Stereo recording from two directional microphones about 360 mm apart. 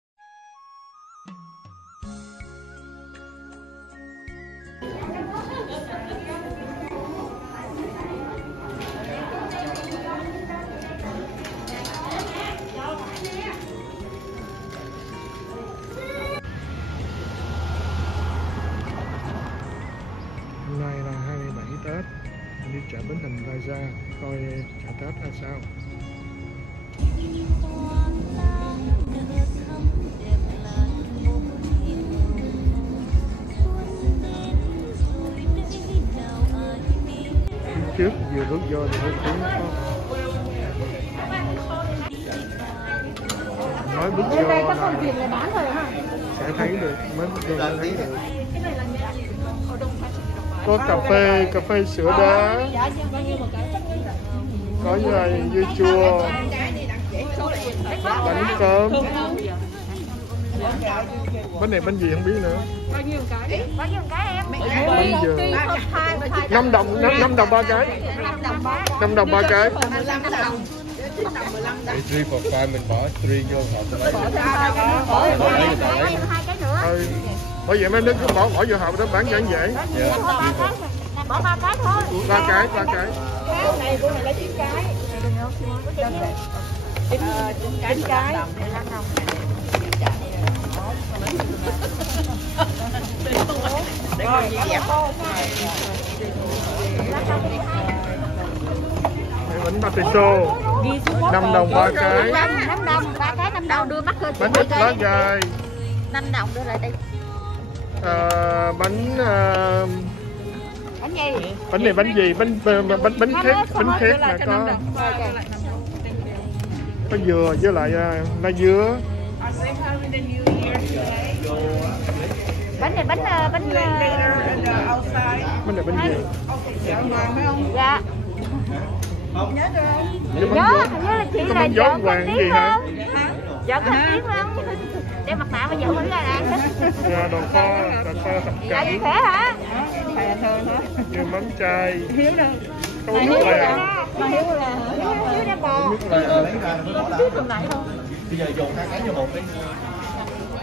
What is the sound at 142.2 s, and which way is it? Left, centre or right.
Speech, left.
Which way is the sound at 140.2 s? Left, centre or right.
Left.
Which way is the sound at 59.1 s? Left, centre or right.
Centre.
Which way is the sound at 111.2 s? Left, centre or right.
Centre.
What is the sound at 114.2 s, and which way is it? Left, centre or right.
Speech, right.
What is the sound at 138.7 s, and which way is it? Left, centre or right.
Speech, centre.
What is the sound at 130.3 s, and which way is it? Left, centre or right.
Speech, centre.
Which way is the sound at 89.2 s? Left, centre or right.
Centre.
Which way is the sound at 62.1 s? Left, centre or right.
Centre.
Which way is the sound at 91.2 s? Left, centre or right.
Centre.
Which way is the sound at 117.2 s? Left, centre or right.
Centre.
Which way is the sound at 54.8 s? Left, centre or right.
Centre.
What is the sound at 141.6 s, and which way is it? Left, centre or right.
Speech, centre.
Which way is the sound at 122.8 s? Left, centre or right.
Centre.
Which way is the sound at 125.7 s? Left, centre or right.
Centre.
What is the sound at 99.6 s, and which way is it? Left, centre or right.
Speech, centre.